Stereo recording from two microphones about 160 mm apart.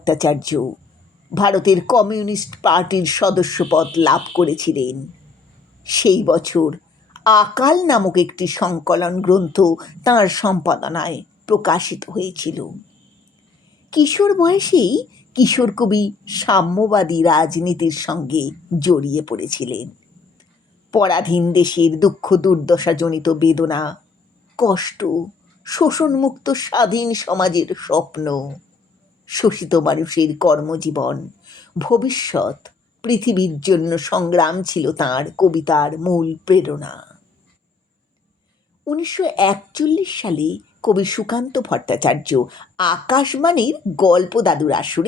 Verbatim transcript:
ভট্টাচার্য ভারতের কমিউনিস্ট পার্টির সদস্যপদ লাভ করেছিলেন। সেই বছর আকাল নামক একটি সংকলন গ্রন্থ তাঁর সম্পাদনায় প্রকাশিত হয়েছিল। কিশোর বয়সেই কিশোর কবি সাম্যবাদী রাজনীতির সঙ্গে জড়িয়ে পড়েছিলেন। পরাধীন দেশের দুঃখ দুর্দশাজনিত বেদনা, কষ্ট, শোষণমুক্ত স্বাধীন সমাজের স্বপ্ন, শোষিত মানুষের কর্মজীবন, ভবিষ্যৎ, পৃথিবীর জন্য সংগ্রাম ছিল তাঁর কবিতার মূল প্রেরণা। উনিশশো একচল্লিশ সালে কবি সুকান্ত ভট্টাচার্য আকাশবাণীর গল্প দাদুর আসরে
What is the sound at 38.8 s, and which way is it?
Speech, 25° left (ahead or behind).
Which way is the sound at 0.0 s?
25° left (ahead or behind).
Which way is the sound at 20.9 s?
25° left (ahead or behind).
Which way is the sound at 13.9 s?
25° left (ahead or behind).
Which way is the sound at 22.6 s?
25° left (ahead or behind).